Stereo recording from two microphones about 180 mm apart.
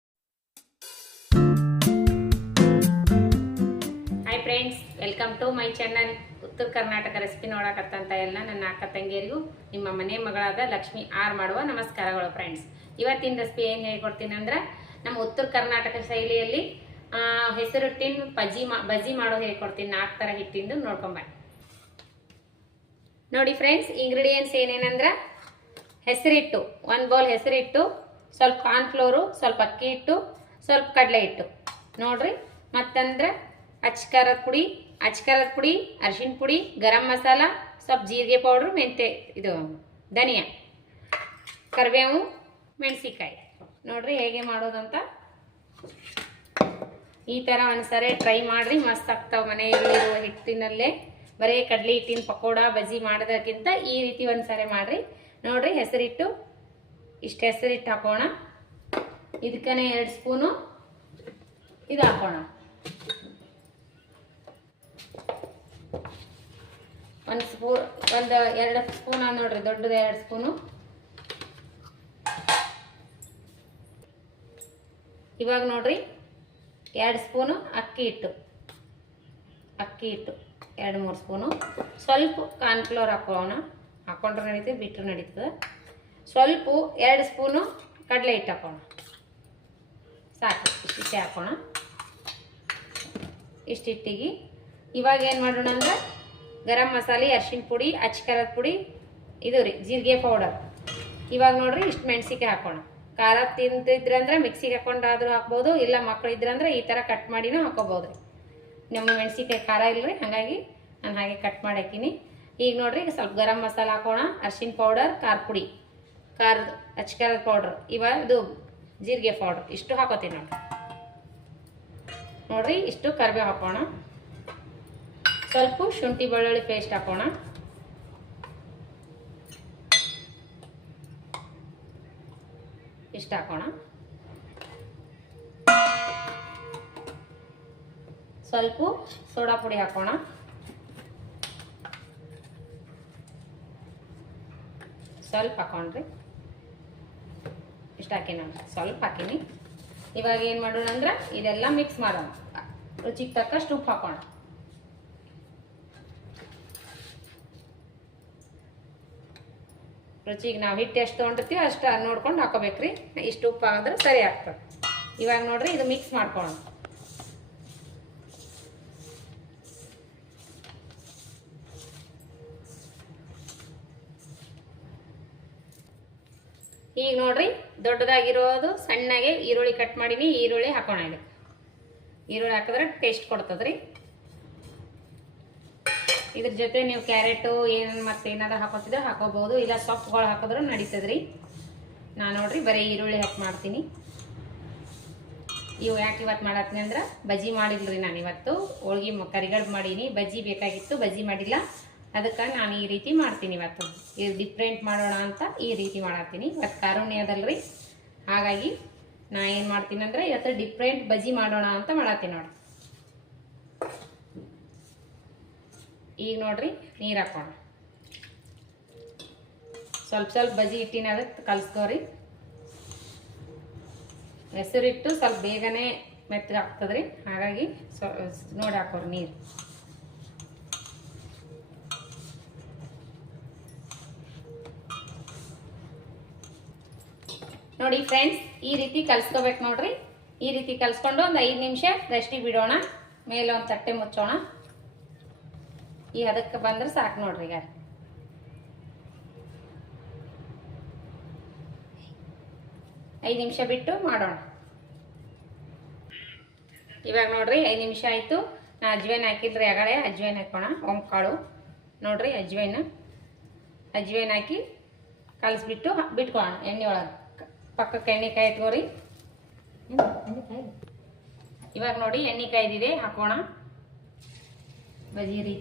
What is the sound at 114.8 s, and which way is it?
A woman's voice, 45° right (ahead or behind).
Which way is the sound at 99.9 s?
50° right (ahead or behind).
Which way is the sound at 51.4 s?
45° right (ahead or behind).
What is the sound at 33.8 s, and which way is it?
A woman's voice, 60° right (ahead or behind).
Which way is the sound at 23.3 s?
70° right (ahead or behind).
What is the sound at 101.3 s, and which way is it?
A woman's voice, 50° right (ahead or behind).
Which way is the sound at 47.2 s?
50° right (ahead or behind).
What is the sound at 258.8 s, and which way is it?
A woman's voice, 55° right (ahead or behind).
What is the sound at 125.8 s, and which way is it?
A woman's voice, 45° right (ahead or behind).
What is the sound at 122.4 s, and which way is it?
A woman's voice, 45° right (ahead or behind).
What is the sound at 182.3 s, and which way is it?
A woman's voice, 55° right (ahead or behind).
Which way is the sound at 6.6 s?
5° right (ahead or behind).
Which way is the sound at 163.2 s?
65° right (ahead or behind).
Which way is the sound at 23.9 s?
55° right (ahead or behind).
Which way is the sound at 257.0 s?
80° right.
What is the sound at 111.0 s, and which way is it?
A woman's voice, 50° right (ahead or behind).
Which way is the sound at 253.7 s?
45° right (ahead or behind).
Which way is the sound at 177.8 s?
50° right (ahead or behind).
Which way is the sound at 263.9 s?
60° right (ahead or behind).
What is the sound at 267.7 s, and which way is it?
A woman's voice, 55° right (ahead or behind).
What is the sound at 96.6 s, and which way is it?
A woman's voice, 50° right (ahead or behind).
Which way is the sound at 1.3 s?
Centre (ahead or behind).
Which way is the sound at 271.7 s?
30° left (ahead or behind).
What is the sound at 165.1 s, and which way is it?
A woman's voice, 55° right (ahead or behind).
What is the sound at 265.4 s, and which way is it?
A woman's voice, 55° right (ahead or behind).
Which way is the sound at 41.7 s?
55° right (ahead or behind).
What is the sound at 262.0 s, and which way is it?
A woman's voice, 60° right (ahead or behind).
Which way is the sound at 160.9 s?
50° right (ahead or behind).